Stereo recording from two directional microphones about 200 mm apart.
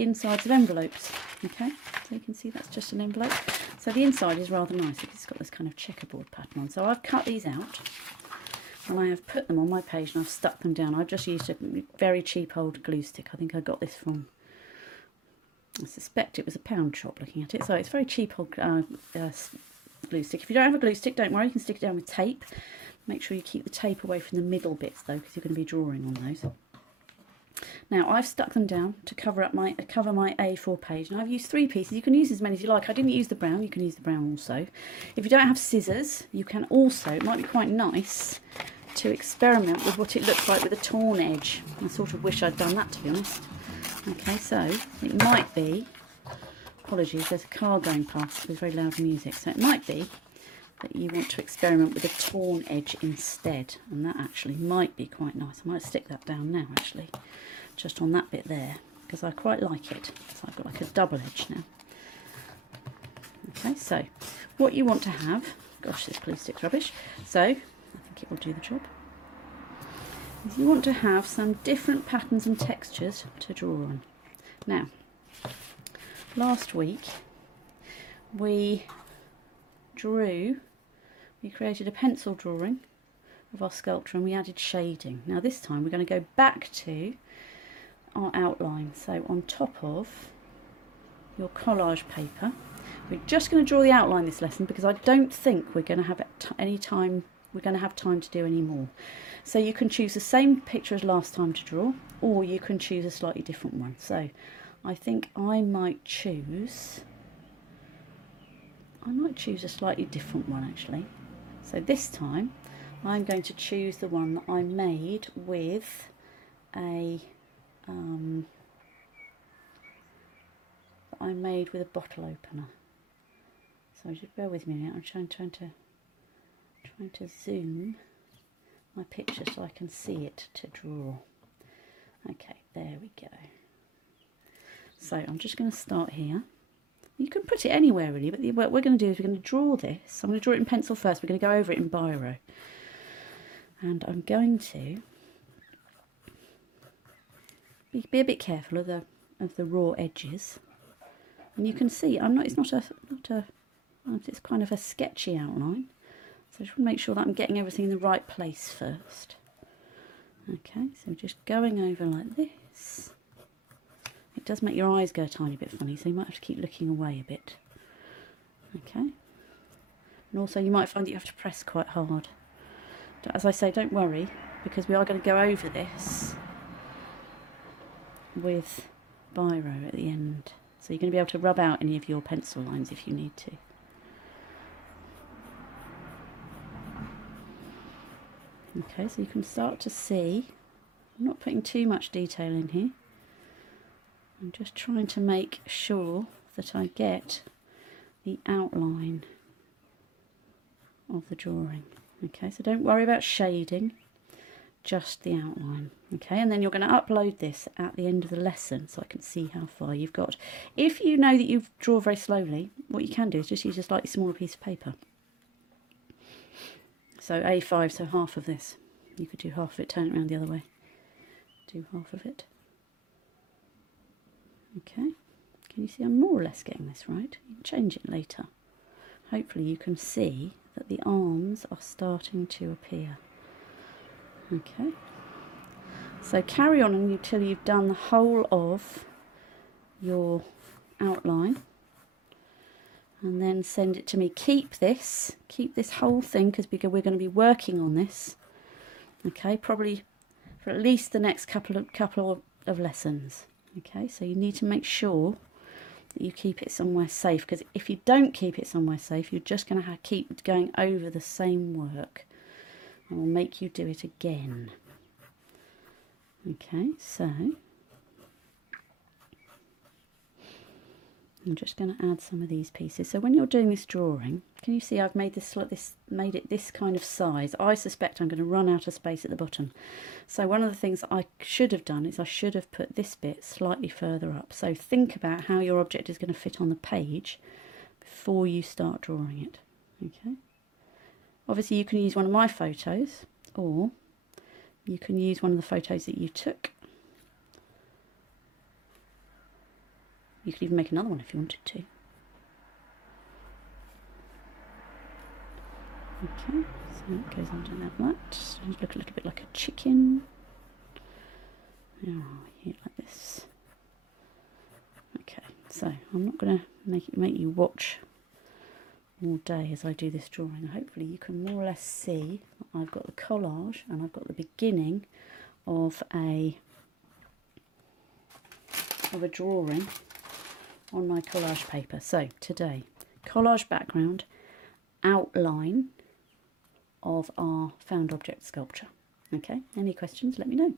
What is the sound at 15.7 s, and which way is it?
Speech, 45° right (ahead or behind).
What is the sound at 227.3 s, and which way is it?
Speech, 40° right (ahead or behind).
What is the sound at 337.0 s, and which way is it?
Speech, 40° right (ahead or behind).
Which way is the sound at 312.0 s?
40° right (ahead or behind).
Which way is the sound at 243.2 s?
40° right (ahead or behind).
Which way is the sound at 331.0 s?
45° right (ahead or behind).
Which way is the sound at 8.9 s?
50° right (ahead or behind).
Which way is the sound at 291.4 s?
40° right (ahead or behind).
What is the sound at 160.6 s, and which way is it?
Speech, 45° right (ahead or behind).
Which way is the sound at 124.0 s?
40° right (ahead or behind).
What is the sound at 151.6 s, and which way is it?
Speech, 45° right (ahead or behind).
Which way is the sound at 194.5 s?
45° right (ahead or behind).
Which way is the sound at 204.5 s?
40° right (ahead or behind).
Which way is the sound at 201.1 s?
40° right (ahead or behind).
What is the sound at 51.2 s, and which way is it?
Speech, 45° right (ahead or behind).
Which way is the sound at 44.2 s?
50° right (ahead or behind).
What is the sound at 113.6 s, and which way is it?
Speech, 45° right (ahead or behind).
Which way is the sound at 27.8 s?
50° right (ahead or behind).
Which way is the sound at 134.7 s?
45° right (ahead or behind).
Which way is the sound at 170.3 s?
40° right (ahead or behind).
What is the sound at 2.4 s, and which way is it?
Speech, 45° right (ahead or behind).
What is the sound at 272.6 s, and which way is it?
Speech, 40° right (ahead or behind).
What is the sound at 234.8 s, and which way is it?
Speech, 40° right (ahead or behind).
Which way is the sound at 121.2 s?
40° right (ahead or behind).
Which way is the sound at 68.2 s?
45° right (ahead or behind).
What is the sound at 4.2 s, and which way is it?
Speech, 50° right (ahead or behind).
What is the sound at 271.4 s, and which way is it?
Speech, 40° right (ahead or behind).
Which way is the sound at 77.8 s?
45° right (ahead or behind).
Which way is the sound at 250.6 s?
45° right (ahead or behind).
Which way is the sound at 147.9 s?
45° right (ahead or behind).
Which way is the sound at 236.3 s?
45° right (ahead or behind).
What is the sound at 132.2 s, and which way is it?
Speech, 40° right (ahead or behind).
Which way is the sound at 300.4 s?
40° right (ahead or behind).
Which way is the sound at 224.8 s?
45° right (ahead or behind).